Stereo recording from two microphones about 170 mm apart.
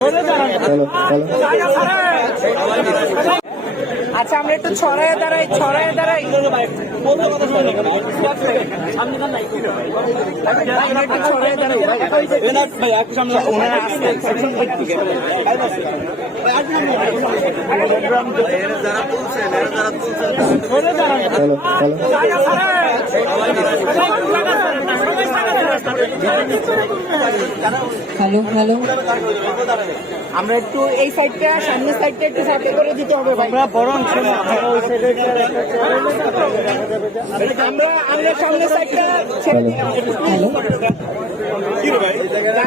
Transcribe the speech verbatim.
আচ্ছা আমরা একটু ছড়ায় দাঁড়াই ছড়ায় দাঁড়াই ছড়ায় হ্যালো হ্যালো আমরা একটু এই সাইডটা সামনের সাইডটা একটু সাথে করে দিতে হবে আমরা বরং আমরা আমরা সামনের সাইডটা ছেড়ে দিলাম।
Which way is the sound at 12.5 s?
30° right (ahead or behind).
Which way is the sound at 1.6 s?
15° right (ahead or behind).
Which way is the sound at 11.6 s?
25° left (ahead or behind).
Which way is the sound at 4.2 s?
15° left (ahead or behind).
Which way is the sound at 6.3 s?
35° right (ahead or behind).